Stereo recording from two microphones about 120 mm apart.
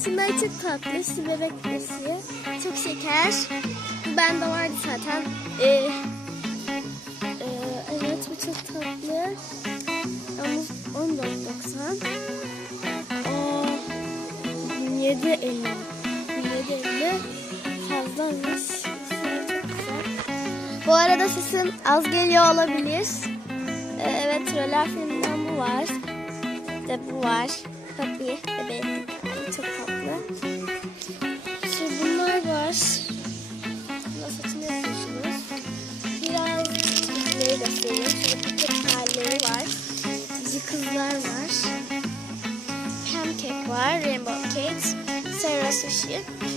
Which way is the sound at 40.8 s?
Centre (ahead or behind).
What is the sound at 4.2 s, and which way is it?
Music, 10° left (ahead or behind).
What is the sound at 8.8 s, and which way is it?
Speech, centre (ahead or behind).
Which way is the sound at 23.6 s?
5° left (ahead or behind).